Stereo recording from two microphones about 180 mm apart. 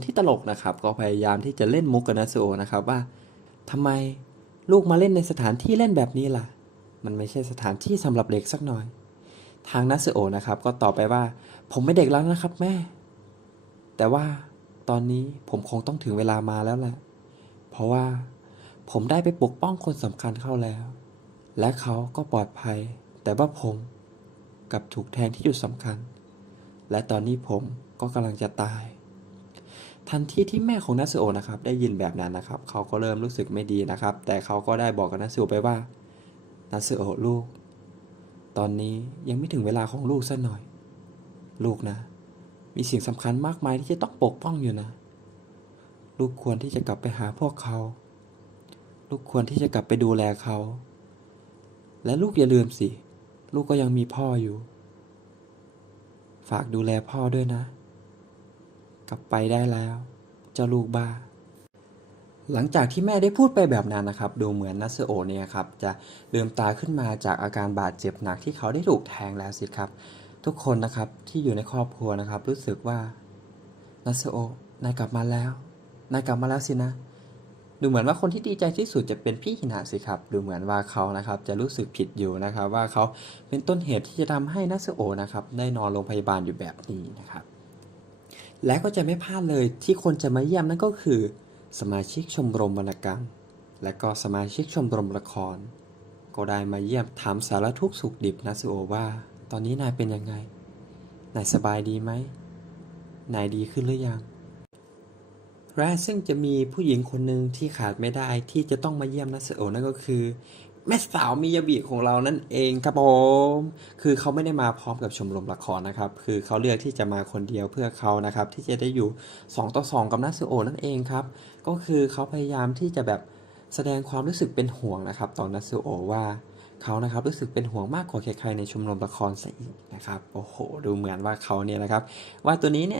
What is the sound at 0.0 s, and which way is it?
Speech, 45° right (ahead or behind).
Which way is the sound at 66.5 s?
35° right (ahead or behind).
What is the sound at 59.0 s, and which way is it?
Speech, 40° right (ahead or behind).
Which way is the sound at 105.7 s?
35° right (ahead or behind).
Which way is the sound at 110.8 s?
40° right (ahead or behind).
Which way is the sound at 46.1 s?
40° right (ahead or behind).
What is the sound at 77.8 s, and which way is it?
Speech, 30° right (ahead or behind).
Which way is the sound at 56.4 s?
40° right (ahead or behind).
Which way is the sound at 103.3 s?
35° right (ahead or behind).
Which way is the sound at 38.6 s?
40° right (ahead or behind).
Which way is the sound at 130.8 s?
35° right (ahead or behind).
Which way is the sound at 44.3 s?
40° right (ahead or behind).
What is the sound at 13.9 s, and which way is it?
Speech, 40° right (ahead or behind).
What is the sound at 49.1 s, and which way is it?
Speech, 40° right (ahead or behind).